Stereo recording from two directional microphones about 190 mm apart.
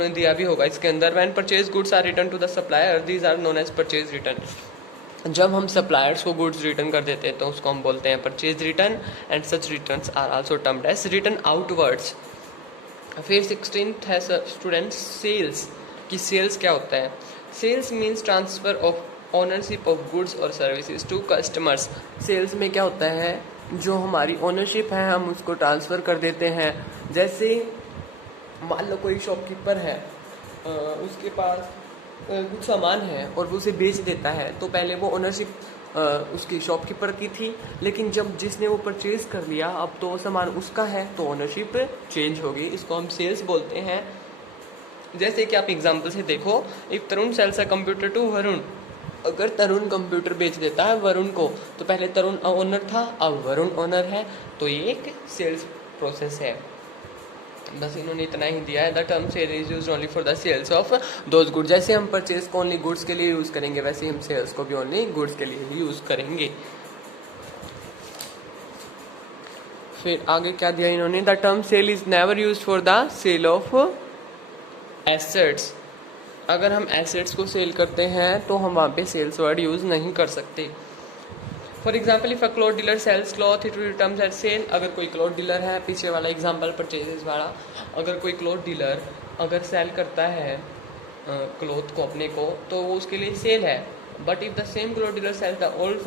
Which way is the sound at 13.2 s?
50° left (ahead or behind).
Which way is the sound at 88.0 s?
45° left (ahead or behind).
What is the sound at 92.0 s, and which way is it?
Speech, 55° left (ahead or behind).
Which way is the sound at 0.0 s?
55° left (ahead or behind).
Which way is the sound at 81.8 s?
55° left (ahead or behind).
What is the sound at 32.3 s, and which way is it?
Speech, 30° left (ahead or behind).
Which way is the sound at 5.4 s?
30° left (ahead or behind).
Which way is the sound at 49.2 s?
25° left (ahead or behind).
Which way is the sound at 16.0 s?
40° left (ahead or behind).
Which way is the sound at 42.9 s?
30° left (ahead or behind).